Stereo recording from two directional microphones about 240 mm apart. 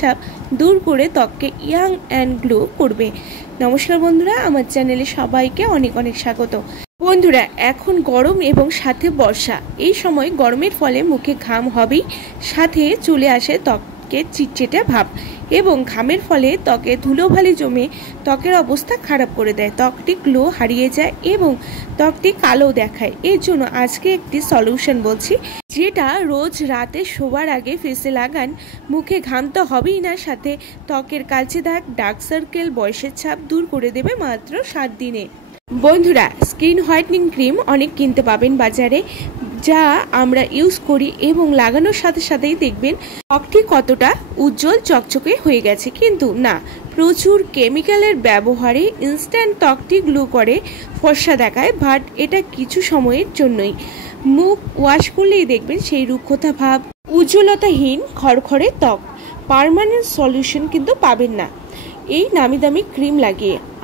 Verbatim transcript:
दूर करे त्वकके यांग and glow करबे। नमस्कार बंधुरा, आमार चैनेले सबाइके अनेक अनेक स्वागत। बंधुरा एखन गरम एबं साथे बर्षा, এই সময় গরমের ফলে মুখে ঘাম হবেই, সাথে চলে আসে ত্বকে চিটচিটে ভাব এবং ঘামের ফলে ত্বকে ধুলোবালি জমে ত্বকের অবস্থা খারাপ করে দেয়, ত্বকটি গ্লো হারিয়ে যায় এবং ত্বকটি কালো দেখায়। এর জন্য আজকে একটি সলিউশন বলছি, যেটা রোজ রাতে শোবার আগে ফেসে লাগান। মুখে ঘাম তো হবেই না, সাথে ত্বকের কালচে দাগ, ডার্ক সার্কেল, বয়সের ছাপ দূর করে দেবে মাত্র সাত দিনে। বন্ধুরা স্কিন হোয়াইটনিং ক্রিম অনেক কিনতে পাবেন বাজারে, যা আমরা ইউজ করি এবং লাগানোর সাথে সাথেই দেখবেন ত্বকটি কতটা উজ্জ্বল চকচকে হয়ে গেছে, কিন্তু না, প্রচুর কেমিক্যালের ব্যবহারে ইনস্ট্যান্ট ত্বকটি গ্লো করে ফর্সা দেখায়, বাট এটা কিছু সময়ের জন্যই। মুখ ওয়াশ করলেই দেখবেন সেই রুক্ষতা ভাব, উজ্জ্বলতাহীন খড়খড়ে ত্বক। পার্মানেন্ট সলিউশন কিন্তু পাবেন না এই নামি দামি ক্রিম লাগিয়ে।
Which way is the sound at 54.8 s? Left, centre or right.
Right.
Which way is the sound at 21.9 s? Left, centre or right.
Right.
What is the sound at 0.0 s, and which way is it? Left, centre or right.
A woman's voice, right.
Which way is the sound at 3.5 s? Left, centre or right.
Right.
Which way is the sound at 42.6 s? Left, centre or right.
Right.